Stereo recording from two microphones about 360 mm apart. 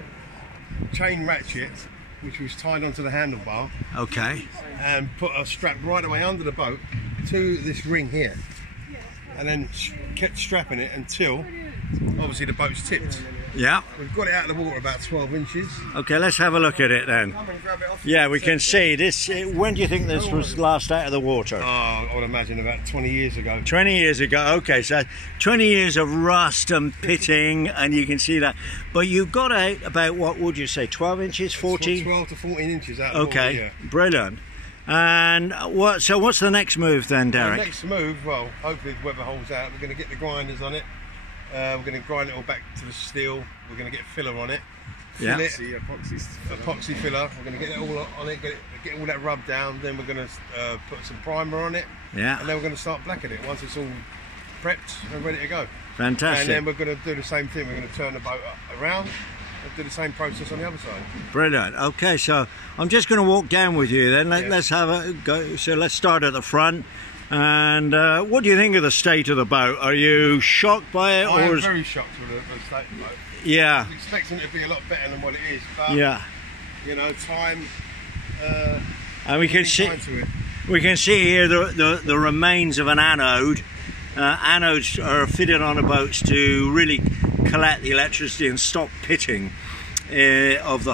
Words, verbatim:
chain ratchet, which was tied onto the handlebar. Okay. And put a strap right away under the boat to this ring here, and then kept strapping it until obviously the boat's tipped. Yeah. We've got it out of the water about twelve inches. Okay, let's have a look at it then. Yeah, we can see this. When do you think this was last out of the water? Oh, I would imagine about twenty years ago. twenty years ago, okay, so twenty years of rust and pitting, and you can see that. But you've got out about, what would you say, twelve inches, fourteen? twelve to fourteen inches out of the water. Okay, yeah. Brilliant. And what? So what's the next move then, Derek? The next move, well, hopefully the weather holds out. We're going to get the grinders on it. Uh, we're going to grind it all back to the steel. We're going to get filler on it. Yeah. It, epoxy, epoxy filler. We're going to get it all on it, get, it, get all that rub down. Then we're going to uh, put some primer on it. Yeah. And then we're going to start blacking it once it's all prepped and ready to go. Fantastic. And then we're going to do the same thing. We're going to turn the boat around and do the same process on the other side. Brilliant. Okay, so I'm just going to walk down with you then. Let, yes. Let's have a go. So let's start at the front. And uh, what do you think of the state of the boat? Are you shocked by it? I or am is... very shocked with the, the state of the boat. Yeah. I was expecting it to be a lot better than what it is, but yeah, you know, time. Uh, and we can see, we can see here the the, the remains of an anode. Uh, anodes are fitted on the boats to really collect the electricity and stop pitting uh, of the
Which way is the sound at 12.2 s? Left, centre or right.
Right.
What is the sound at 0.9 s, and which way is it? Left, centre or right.
Speech, right.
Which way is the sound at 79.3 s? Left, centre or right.
Centre.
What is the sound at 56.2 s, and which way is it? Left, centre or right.
Speech, centre.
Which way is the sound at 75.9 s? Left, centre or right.
Centre.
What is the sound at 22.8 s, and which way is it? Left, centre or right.
Speech, right.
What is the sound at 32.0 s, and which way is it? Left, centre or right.
Speech, right.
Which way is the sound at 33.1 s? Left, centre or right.
Centre.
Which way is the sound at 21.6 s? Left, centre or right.
Centre.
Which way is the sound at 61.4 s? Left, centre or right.
Centre.